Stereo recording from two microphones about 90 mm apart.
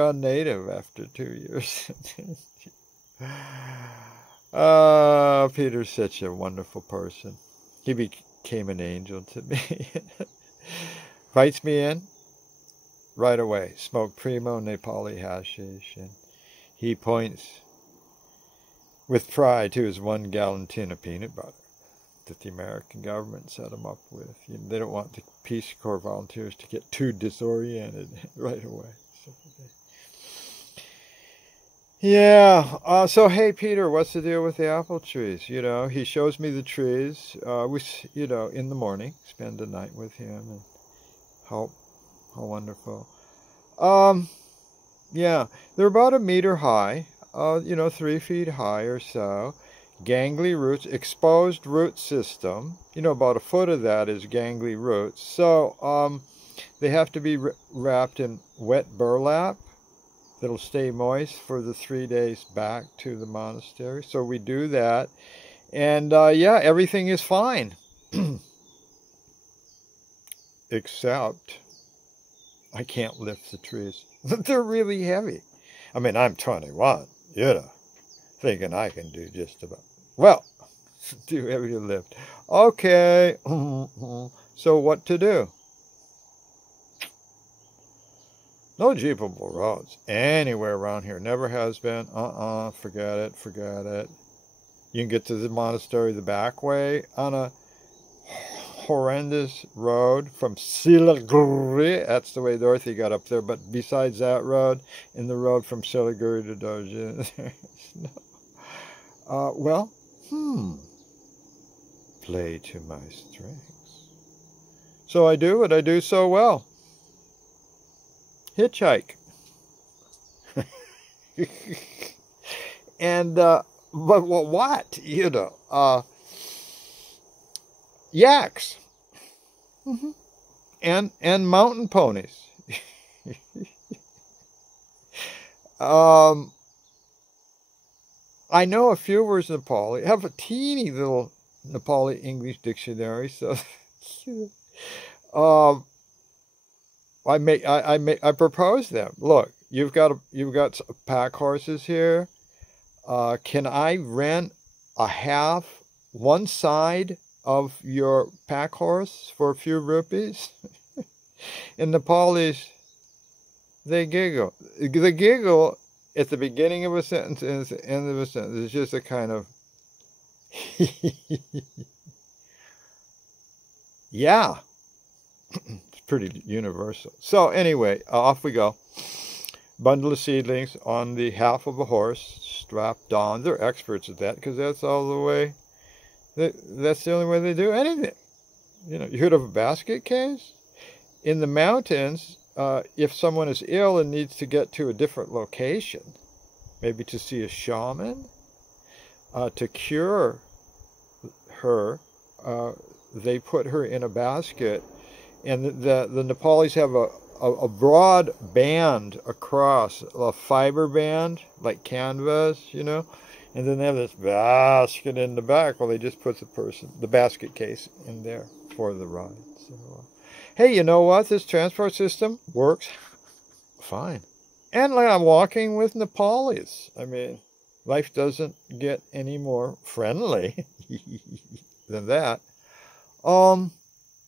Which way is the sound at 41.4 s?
5° left (ahead or behind).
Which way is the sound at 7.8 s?
5° left (ahead or behind).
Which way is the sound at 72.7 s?
Centre (ahead or behind).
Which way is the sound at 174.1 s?
5° left (ahead or behind).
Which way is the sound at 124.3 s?
10° left (ahead or behind).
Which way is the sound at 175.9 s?
Centre (ahead or behind).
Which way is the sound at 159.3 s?
10° right (ahead or behind).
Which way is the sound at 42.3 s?
Centre (ahead or behind).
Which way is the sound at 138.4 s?
10° left (ahead or behind).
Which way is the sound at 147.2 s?
Centre (ahead or behind).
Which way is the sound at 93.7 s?
5° left (ahead or behind).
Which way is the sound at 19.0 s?
Centre (ahead or behind).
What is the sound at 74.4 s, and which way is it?
Speech, centre (ahead or behind).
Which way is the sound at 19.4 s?
Centre (ahead or behind).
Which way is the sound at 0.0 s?
Centre (ahead or behind).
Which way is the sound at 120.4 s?
5° left (ahead or behind).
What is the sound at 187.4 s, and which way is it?
Speech, 5° left (ahead or behind).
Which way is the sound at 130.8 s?
5° left (ahead or behind).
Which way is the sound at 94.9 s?
10° left (ahead or behind).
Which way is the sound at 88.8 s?
5° left (ahead or behind).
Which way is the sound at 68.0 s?
10° left (ahead or behind).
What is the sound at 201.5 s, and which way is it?
Speech, centre (ahead or behind).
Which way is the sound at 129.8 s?
10° left (ahead or behind).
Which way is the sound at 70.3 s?
5° left (ahead or behind).